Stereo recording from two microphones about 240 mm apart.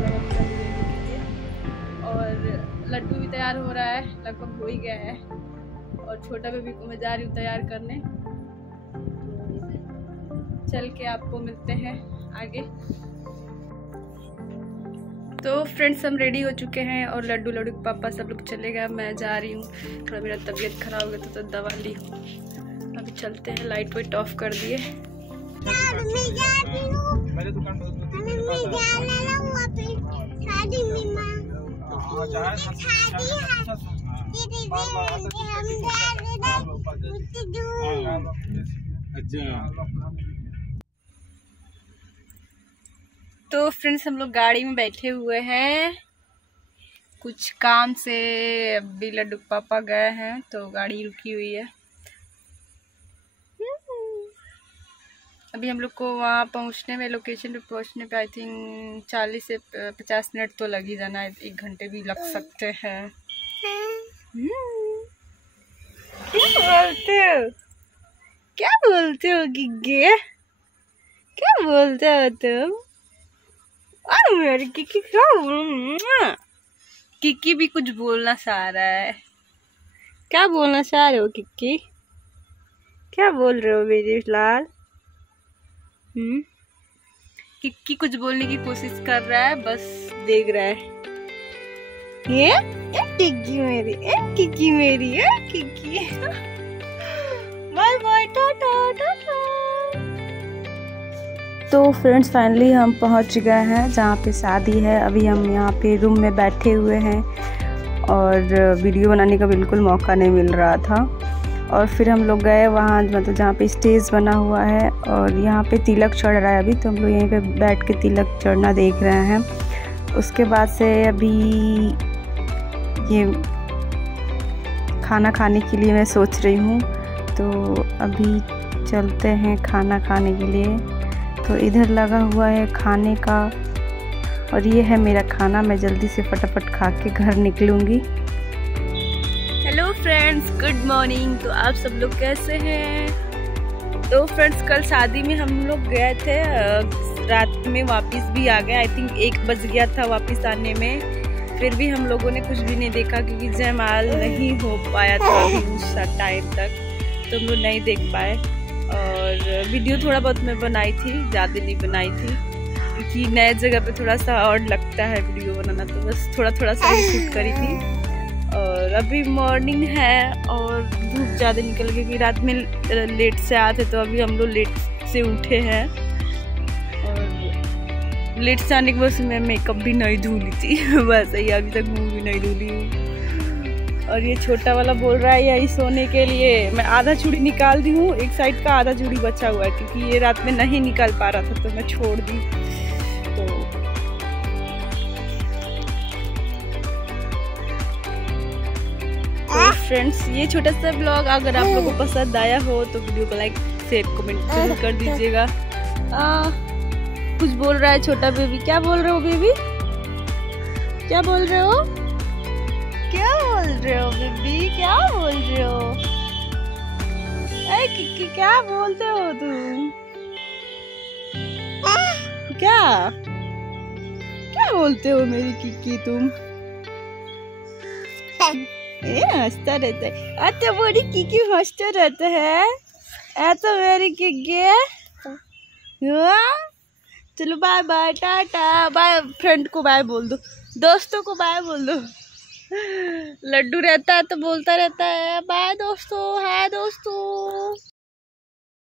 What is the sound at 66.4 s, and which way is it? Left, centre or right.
Speech, centre.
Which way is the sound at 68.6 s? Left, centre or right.
Centre.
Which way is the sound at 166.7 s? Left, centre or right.
Centre.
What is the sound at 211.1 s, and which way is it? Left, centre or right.
Speech, centre.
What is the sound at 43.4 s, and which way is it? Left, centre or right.
Speech, centre.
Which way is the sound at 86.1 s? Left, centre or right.
Centre.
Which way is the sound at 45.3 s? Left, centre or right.
Centre.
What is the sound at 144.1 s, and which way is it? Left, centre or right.
Speech, centre.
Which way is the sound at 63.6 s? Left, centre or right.
Centre.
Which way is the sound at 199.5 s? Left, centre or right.
Centre.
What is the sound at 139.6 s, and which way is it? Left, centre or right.
Speech, centre.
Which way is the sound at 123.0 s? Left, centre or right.
Centre.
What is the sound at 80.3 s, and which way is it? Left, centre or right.
Speech, centre.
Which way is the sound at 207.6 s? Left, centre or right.
Centre.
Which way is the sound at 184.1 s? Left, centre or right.
Centre.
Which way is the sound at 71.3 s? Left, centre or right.
Centre.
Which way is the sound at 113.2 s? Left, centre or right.
Centre.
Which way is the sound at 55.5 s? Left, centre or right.
Centre.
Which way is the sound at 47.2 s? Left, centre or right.
Centre.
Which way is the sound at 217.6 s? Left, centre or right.
Centre.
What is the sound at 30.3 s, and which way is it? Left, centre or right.
Music, centre.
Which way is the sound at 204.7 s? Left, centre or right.
Centre.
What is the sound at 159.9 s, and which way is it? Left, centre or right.
Speech, centre.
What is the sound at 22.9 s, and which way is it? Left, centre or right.
Speech, centre.